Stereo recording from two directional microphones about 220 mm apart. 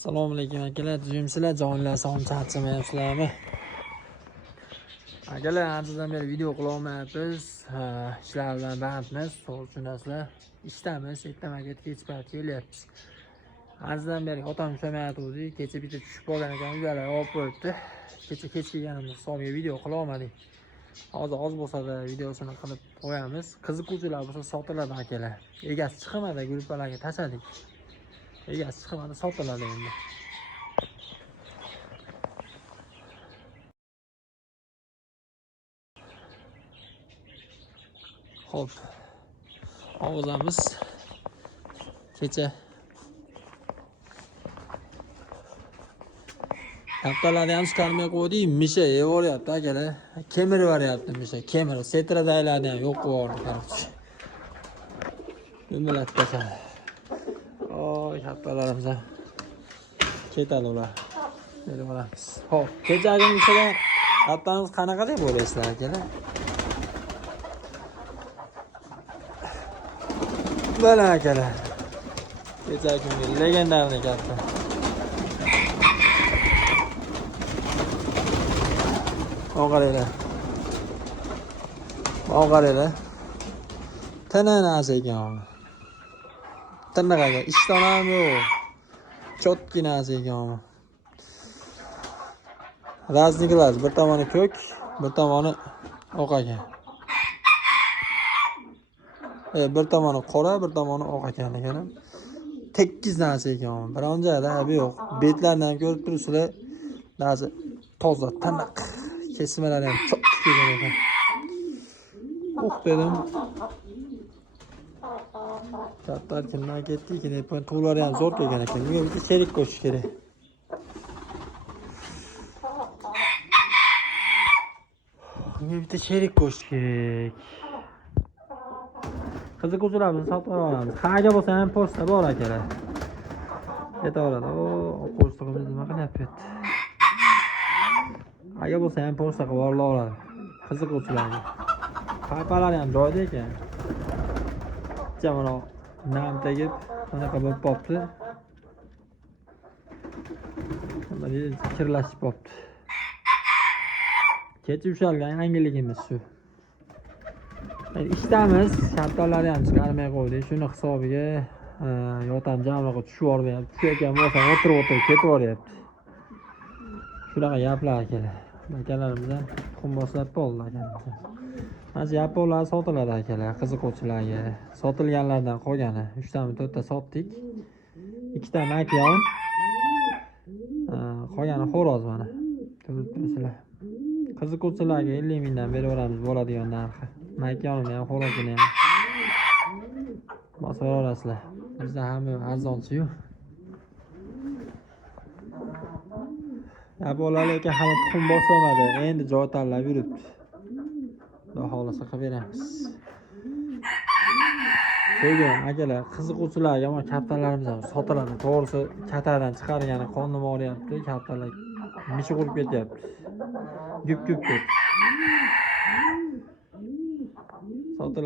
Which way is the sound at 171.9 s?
15° left (ahead or behind).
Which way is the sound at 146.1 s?
Centre (ahead or behind).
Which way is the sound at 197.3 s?
Centre (ahead or behind).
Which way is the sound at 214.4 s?
Centre (ahead or behind).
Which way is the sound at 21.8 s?
10° left (ahead or behind).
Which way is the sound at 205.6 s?
15° left (ahead or behind).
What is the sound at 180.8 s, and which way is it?
Bird, 10° left (ahead or behind).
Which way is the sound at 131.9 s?
Centre (ahead or behind).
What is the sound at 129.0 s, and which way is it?
Speech, centre (ahead or behind).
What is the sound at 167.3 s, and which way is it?
Speech, centre (ahead or behind).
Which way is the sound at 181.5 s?
10° left (ahead or behind).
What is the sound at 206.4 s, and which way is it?
A man's voice, 15° left (ahead or behind).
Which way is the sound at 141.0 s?
Centre (ahead or behind).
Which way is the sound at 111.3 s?
10° left (ahead or behind).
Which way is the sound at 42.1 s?
20° left (ahead or behind).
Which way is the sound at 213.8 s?
5° left (ahead or behind).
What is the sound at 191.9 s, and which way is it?
Speech, 15° left (ahead or behind).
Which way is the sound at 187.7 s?
Centre (ahead or behind).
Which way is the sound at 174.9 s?
Centre (ahead or behind).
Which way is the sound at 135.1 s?
Centre (ahead or behind).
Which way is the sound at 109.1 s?
15° left (ahead or behind).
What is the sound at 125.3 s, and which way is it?
Speech, 10° left (ahead or behind).